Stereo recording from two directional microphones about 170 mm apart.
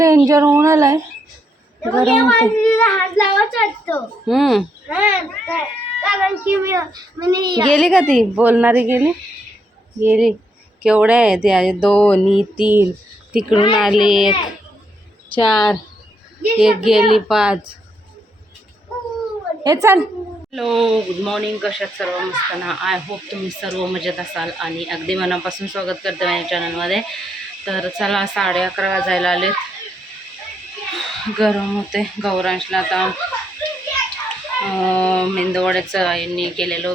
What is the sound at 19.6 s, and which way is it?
A woman's voice, 20° right (ahead or behind).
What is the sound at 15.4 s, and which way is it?
Speech, 25° left (ahead or behind).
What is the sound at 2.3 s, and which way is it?
A child's voice, 10° left (ahead or behind).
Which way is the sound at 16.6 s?
5° right (ahead or behind).